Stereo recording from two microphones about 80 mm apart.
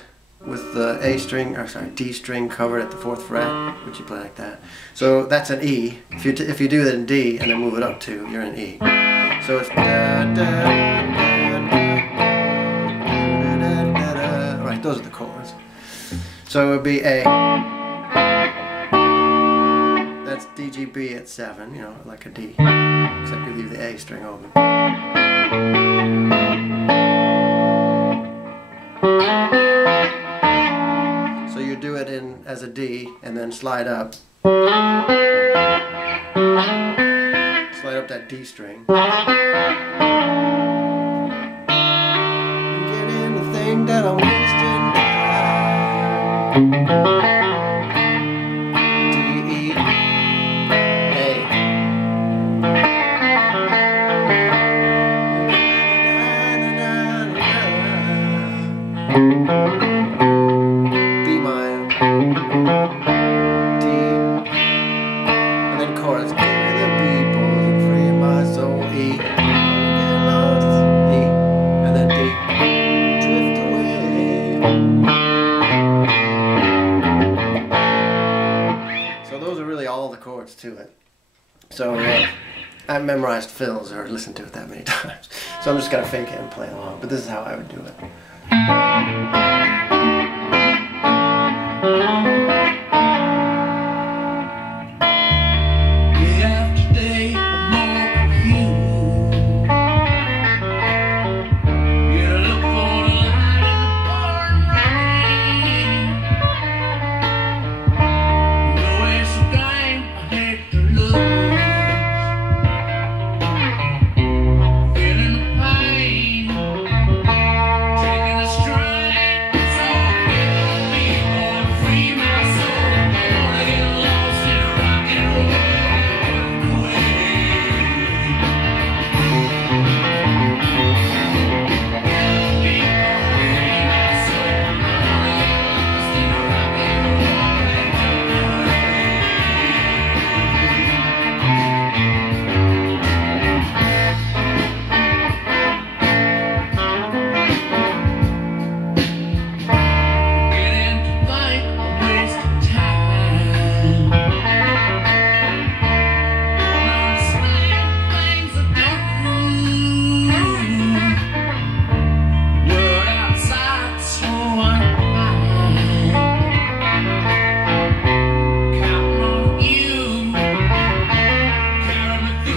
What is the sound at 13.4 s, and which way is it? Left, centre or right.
Music, centre.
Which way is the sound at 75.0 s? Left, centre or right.
Right.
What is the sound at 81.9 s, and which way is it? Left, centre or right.
Speech, right.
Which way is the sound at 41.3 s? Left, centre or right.
Right.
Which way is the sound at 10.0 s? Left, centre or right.
Centre.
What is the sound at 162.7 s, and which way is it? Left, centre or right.
Music, right.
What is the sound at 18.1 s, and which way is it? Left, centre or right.
Music, right.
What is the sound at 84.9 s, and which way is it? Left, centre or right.
Beatboxing, centre.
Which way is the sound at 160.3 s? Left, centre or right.
Right.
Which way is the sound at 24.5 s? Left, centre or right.
Right.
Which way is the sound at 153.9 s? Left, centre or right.
Right.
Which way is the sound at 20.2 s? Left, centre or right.
Centre.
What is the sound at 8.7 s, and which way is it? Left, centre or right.
Music, right.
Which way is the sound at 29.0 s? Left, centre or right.
Right.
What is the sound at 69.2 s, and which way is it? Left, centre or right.
Music, right.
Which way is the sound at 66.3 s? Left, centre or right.
Right.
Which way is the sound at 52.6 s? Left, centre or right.
Right.